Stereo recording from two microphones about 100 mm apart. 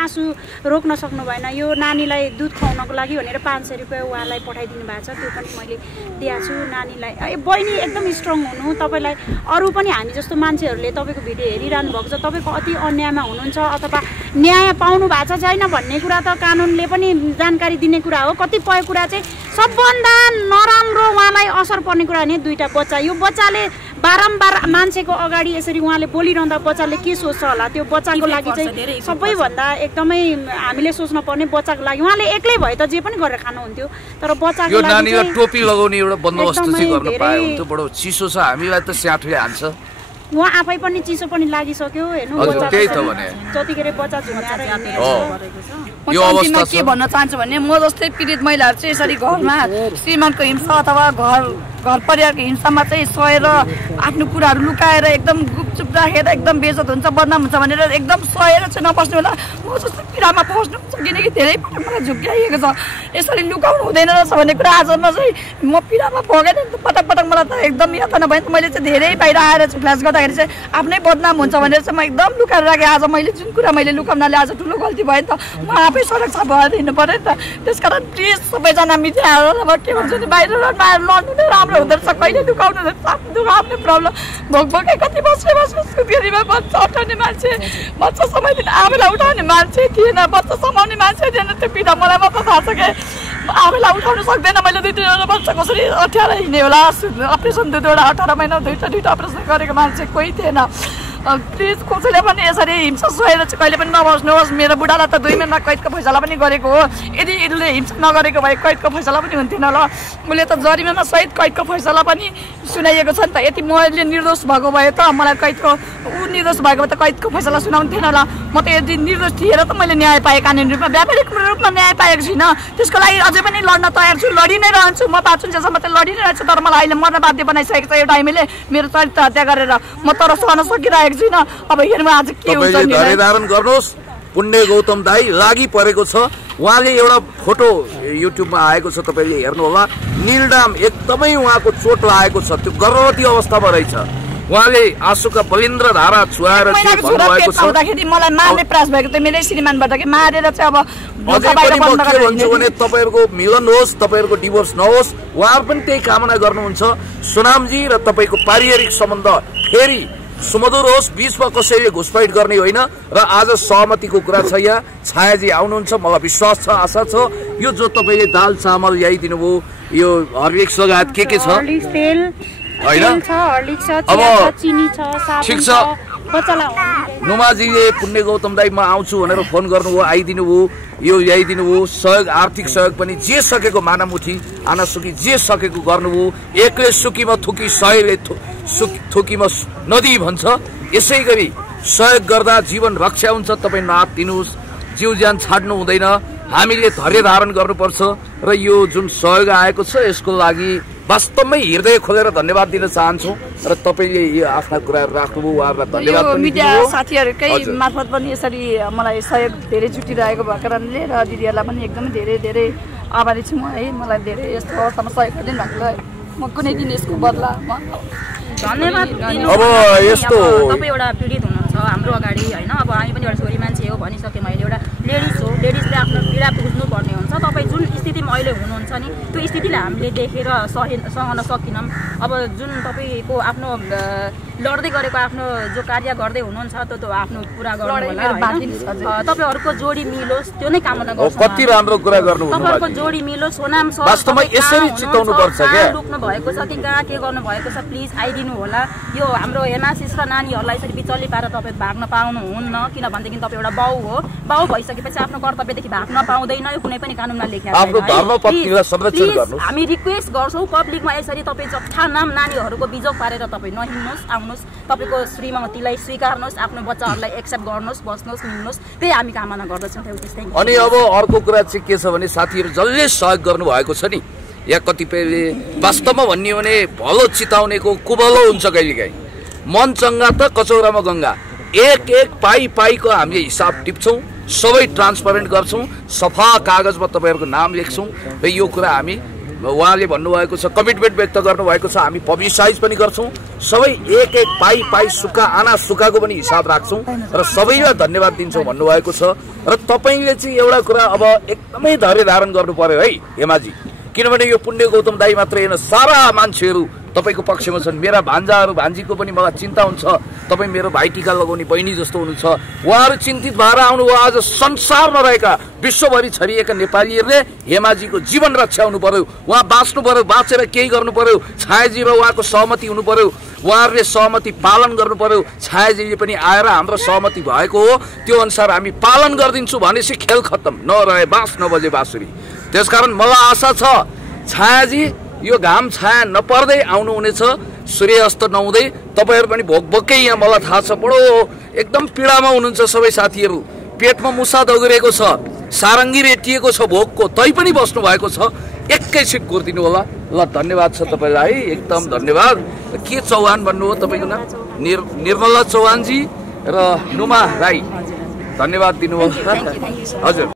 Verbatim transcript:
आँसु रोक्न सक्नु भएन यो नानीलाई दुध खुवाउनको लागि भनेर पाँच सय रुपियाँ उहाँलाई पठाइदिनु भएको छ त्यो पनि मैले दिएको छु नानीलाई ए बहिनी एकदम स्ट्रङ हुनु तपाईलाई अरू पनि हामी जस्तो मान्छेहरूले तपाईँको भिडियो हेरिरहनु भएको छ तपाईँको अति अन्यायमा हुनुहुन्छ अथवा न्याय पाउनु भएको छ छैन भन्ने कुरा त कानुनले पनि जानकारी दिने कुरा हो कतिपय कुरा चाहिँ सबभन्दा नराम्रो उहाँलाई असर पर्ने कुरा नि दुईटा बच्चा यो बच्चाले बारम्बार मान्छेको अगाडि यसरी उहाँले बोलिरहँदा बच्चाले के सोच्छ होला त्यो बच्चाको लागि चाहिँ सबैभन्दा एकदमै हामीले सोच्न पर्ने बच्चाको लागि उहाँले एक्लै भए त जे पनि गरेर खानुहुन्थ्यो तर बच्चाको लागि यो नानीलाई टोपी लगाउने एउटा बन्दोबस्त चाहिँ गर्न पाए हुन्थ्यो बडो चिसो छ हामीलाई त स्याठले हान्छ उहाँ आफै पनि चिसो पनि लागिसक्यो हेर्नु बच्चा त्यही त भने जतिखेर बच्चा झुन्याएर हिँड्ने यो अवस्था के भन्न चाहन्छु भने म जस्तै पीडित महिलाहरु चाहिँ यसरी घरमा श्रीमानको हिंसा अथवा घर घर परिवारको हिंसामा चाहिँ सहेर आफ्नो कुराहरु लुकाएर एकदम गुपचुप राखेर एकदम बेइज्जत हुन्छ बदनाम हुन्छ भनेर एकदम सहेर चाहिँ नबस्नु होला म जस्तो पीडामा फस्नु हुन्छ किनकि धेरै मलाई झुक्क्याइएको छ यसरी लुकाउनु हुँदैन रहेछ भन्ने कुरा आजमा चाहिँ म पीडामा भगेन पटक पटक मलाई त एकदम यातना भयो मैले चाहिँ धेरै बाहिर आएर फ्ल्यास गर्दाखेरि चाहिँ आफ्नै बदनाम हुन्छ भनेर चाहिँ म एकदम लुकाएर राखेँ आज मैले जुन कुरा मैले लुकाउनाले आज ठुलो गल्ती भयो नि त म आफै सुरक्षा भएर दिनु पर्यो नि त त्यसकारण प्लिज सबैजना मिडियाहरुलाई म के भन्छु नि बाहिर लड्नु नै राम्रो हुँदो रहेछ कहिले लुकाउनु दुःख आफ्नो प्रब्लम भोकभोकै कति बस्ने बस्ने सुत्केरीमा बच्चा उठाउने मान्छे बच्चा समयदेखि आफैलाई उठाउने मान्छे थिएन बच्चा समाउने मान्छे थिएन त्यो पिता मलाई मात्र थाहा छ कि आफैलाई उठाउनु सक्दैन मैले दुई तिनवटा बच्चा कसरी अठार हिँड्ने होला अपरेसन दुई दुईवटा अठार महिना दुईवटा दुईवटा अपरेसन गरेको मान्छे कोही थिएन प्लिज कसैले पनि यसरी हिंसा सहेर चाहिँ कहिले पनि नबस्नुहोस् मेरो बुढालाई त दुई महिना कैदको फैसला पनि गरेको हो यदि उसले हिंसा नगरेको भए कैदको फैसला पनि हुन्थेन ल उसले त जरिमाना सहित कैदको फैसला पनि सुनाइएको छ नि त यति मैले निर्दोष भएको भए त मलाई कैदको ऊ निर्दोष भएको भए त कैदको फैसला सुनाउँथेन ल म त यदि निर्दोष थिएर त मैले न्याय पाएँ कानुनी रूपमा व्यापारिक रूपमा न्याय पाएको छुइनँ त्यसको लागि अझै पनि लड्न तयार छु लडी नै रहन्छु म बाँचुन्जेसम्म त लडी नै रहन्छु तर मलाई अहिले मर्न बाध्य बनाइसकेको छ एउटा हामीले मेरो चरित्र हत्या गरेर म तर सहन सकिरहेको छैन अब हेर्नु आज के हुन्छ नि धैर्य धारण गर्नुहोस् पुण्य गौतम दाई लागि परेको छ उहाँले एउटा फोटो युट्युबमा आएको छ तपाईले हेर्नु होला नीलडाम एकदमै उहाँको चोट लागेको छ त्यो गर्भवती अवस्थामा रहेछ उहाँले आँसुका बलिन्द्र धारा छुवाएर के भन्नुभएको छ भन्दाखेरि मलाई मार्ने प्रयास भएको थियो मेरो श्रीमानबाट के मारेर चाहिँ अब अझै पनि म के भन्छु भने तपाईहरुको मिलन होस् तपाईहरुको डिभोर्स नहोस् उहाँहरु पनि त्यही कामना गर्नुहुन्छ सुनामजी र तपाईको पारिवारिक सम्बन्ध फेरि सुमधुर होस् बीचमा कसैले घुसपैठ गर्ने होइन र आज सहमतिको कुरा छ यहाँ छायाजी आउनुहुन्छ मलाई विश्वास छ आशा छ यो जो तपाईले दाल चामल ल्याइदिनु भयो यो हर्लिक्स लगायत के के छ हर्लिक्स तेल हैन छ हर्लिक्स छ चिया छ चिनी छ साबुन छ ठीक छ बच्चालाई नुमाजीले पुण्य गौतम दाई म आउँछु भनेर फोन गर्नुभयो आइदिनु भयो यो ल्याइदिनु भयो सहयोग आर्थिक सहयोग पनि जे सकेको मानामुठी आनासुकी जे सकेको गर्नुभयो एकले सुकीमा थुकी सयले सुख थोकीमा नदी भन्छ। यसै गरी सहयोग गर्दा जीवन रक्षा हुन्छ। तपाईँ नाथ दिनुहोस्, जीव ज्यान छाड्नु हुँदैन। हामीले धैर्य धारण गर्नुपर्छ र यो जुन सहयोग आएको छ यसको लागि वास्तवमै हृदय खोलेर धन्यवाद दिन चाहन्छु र तपाईँले यो आफ्ना कुराहरू राख्नुभयो, उहाँहरूलाई धन्यवाद पनि मिडिया साथीहरूकै मार्फत पनि यसरी मलाई सहयोग धेरै जुटिरहेको भएको कारणले र दिदीहरूलाई पनि एकदमै धेरै धेरै आभारी छु म है। मलाई धेरै यस्तो अवस्थामा सहयोग गरिदिनु भएकोलाई म कुनै दिन यसको बदला म धन्यवाद दिनु। अब यस्तो तपाईँ एउटा पीडित हुनुहुन्छ हाम्रो अगाडि होइन, अब हामी पनि एउटा छोरी मान्छे हो भनिसकेँ मैले, एउटा लेडिज हो, लेडिजले आफ्नो पीडा बुझ्नुपर्ने हुन्छ। तपाईँ जुन स्थितिमा अहिले हुनुहुन्छ नि त्यो स्थितिलाई हामीले देखेर सहे सहन सकिनौँ। अब जुन तपाईँको आफ्नो लड्दै गरेको आफ्नो जो कार्य गर्दै हुनुहुन्छ त्यो त आफ्नो पुरा गर्नु होला। तपाईँहरूको जोडी मिलोस् त्यो नै कामना गर्छु। कति राम्रो कुरा गर्नु तपाईँहरूको जोडी मिलोस्। सोनाम सर वास्तवमा यसरी चिताउनु पर्छ के लुक्नु भएको छ कि कहाँ के गर्नु भएको छ प्लिज आइदिनु होला। यो हाम्रो हेमासिस र नानीहरूलाई यसरी बिचल्ली पारेर तपाईँ भाग्न पाउनुहुन्न, किनभनेदेखि तपाईँ एउटा बाउ हो। बाउ भइसकेपछि आफ्नो कर्तव्यदेखि भाग्न पाउँदैन, यो कुनै पनि कानुनमा लेखेको छैन। हामी रिक्वेस्ट गर्छौँ पब्लिकमा यसरी तपाईँ जट्ठा नाम नानीहरूको बिजोग पारेर तपाईँ नहिँड्नुहोस्, आउनुहोस्, तपाईँको श्रीमतीलाई स्वीकार्नुहोस्, आफ्नो बच्चाहरूलाई एक्सेप्ट गर्नुहोस्, बस्नुहोस्, मिल्नुहोस्, त्यही हामी कामना गर्दछौँ। अनि अब अर्को कुरा चाहिँ के छ भने साथीहरू जसले सहयोग गर्नु भएको छ नि या कतिपयले वास्तवमा भन्ने हो भने भलो चिताउनेको कुभलो हुन्छ कहिलेकाहीँ। मन चङ्गा त कचौरामा गङ्गा। एक एक पाई पाईको हामीले हिसाब टिप्छौँ, सबै ट्रान्सपरेन्ट गर्छौँ, सफा कागजमा तपाईँहरूको नाम लेख्छौँ र यो कुरा हामी उहाँले भन्नुभएको छ कमिटमेन्ट व्यक्त गर्नुभएको छ हामी पब्लिसाइज पनि गर्छौँ। सबै एक एक पाई पाई सुक्खा आना सुक्खाको पनि हिसाब राख्छौँ र सबैलाई धन्यवाद दिन्छौँ भन्नुभएको छ। र तपाईँले चाहिँ एउटा कुरा अब एकदमै धैर्य धारण गर्नु पर्यो है हेमाजी, किनभने यो पुण्य गौतम दाई मात्रै होइन सारा मान्छेहरू तपाईँको पक्षमा छन्। मेरा भान्जाहरू भान्जीको पनि मलाई चिन्ता हुन्छ, तपाईँ मेरो भाइ टिका लगाउने बहिनी जस्तो हुनुहुन्छ। उहाँहरू चिन्तित भएर आउनुभयो। आज संसारमा रहेका विश्वभरि छरिएका नेपालीहरूले हेमाजीको जीवन रक्षा हुनु पर्यो, उहाँ बाँच्नु पर्यो, बाँचेर केही गर्नु पर्यो। छायाजीमा उहाँको सहमति हुनु पर्यो, उहाँहरूले सहमति पालन गर्नु पर्यो। छायाजीले पनि आएर हाम्रो सहमति भएको हो त्यो अनुसार हामी पालन गरिदिन्छु भनेपछि खेल खत्तम, नरहे बाँस नबजे बाँसुरी। त्यसकारण मलाई आशा छ छायाजी यो घाम छाया नपर्दै आउनुहुनेछ, सूर्यास्त नहुँदै। तपाईँहरू पनि भोक भोकै यहाँ मलाई थाहा छ बडो एकदम पीडामा हुनुहुन्छ सबै साथीहरू। पेटमा मुसा दगुरेको छ, सारङ्गी रेटिएको छ भोकको, तै पनि बस्नु भएको छ। एकैछिन कोरिदिनु होला। ल धन्यवाद छ तपाईँलाई, एकदम धन्यवाद। के चौहान भन्नु हो तपाईँको नाम? निर निर्मला चौहानजी र नुमा राई, धन्यवाद दिनुभयो हजुर।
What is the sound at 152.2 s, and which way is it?
Speech, 25° left (ahead or behind).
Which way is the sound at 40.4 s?
10° left (ahead or behind).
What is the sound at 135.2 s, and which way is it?
Speech, 30° left (ahead or behind).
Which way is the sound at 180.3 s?
20° left (ahead or behind).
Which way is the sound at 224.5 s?
15° left (ahead or behind).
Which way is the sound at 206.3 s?
5° right (ahead or behind).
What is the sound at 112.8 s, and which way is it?
Speech, 10° right (ahead or behind).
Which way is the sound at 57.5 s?
15° right (ahead or behind).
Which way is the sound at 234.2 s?
5° left (ahead or behind).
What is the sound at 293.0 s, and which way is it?
A man's voice, 25° left (ahead or behind).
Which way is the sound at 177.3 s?
20° left (ahead or behind).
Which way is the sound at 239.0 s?
15° left (ahead or behind).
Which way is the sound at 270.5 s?
30° left (ahead or behind).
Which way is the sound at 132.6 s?
25° left (ahead or behind).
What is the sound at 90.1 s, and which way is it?
Vehicle, centre (ahead or behind).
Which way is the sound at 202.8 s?
20° left (ahead or behind).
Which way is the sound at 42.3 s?
5° right (ahead or behind).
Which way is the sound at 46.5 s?
30° right (ahead or behind).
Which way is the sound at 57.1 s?
30° right (ahead or behind).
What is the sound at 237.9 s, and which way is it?
Speech, 10° right (ahead or behind).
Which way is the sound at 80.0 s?
Centre (ahead or behind).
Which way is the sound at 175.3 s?
Centre (ahead or behind).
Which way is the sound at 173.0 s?
20° right (ahead or behind).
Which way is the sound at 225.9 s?
15° left (ahead or behind).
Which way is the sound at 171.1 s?
5° right (ahead or behind).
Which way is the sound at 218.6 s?
10° left (ahead or behind).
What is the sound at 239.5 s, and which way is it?
Speech, 5° left (ahead or behind).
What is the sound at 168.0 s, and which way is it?
Speech, 35° left (ahead or behind).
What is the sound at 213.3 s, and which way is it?
Speech, 10° right (ahead or behind).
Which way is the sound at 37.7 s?
5° right (ahead or behind).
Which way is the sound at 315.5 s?
15° left (ahead or behind).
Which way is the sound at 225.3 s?
15° left (ahead or behind).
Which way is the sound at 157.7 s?
20° left (ahead or behind).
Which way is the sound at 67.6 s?
5° right (ahead or behind).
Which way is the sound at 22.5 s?
5° left (ahead or behind).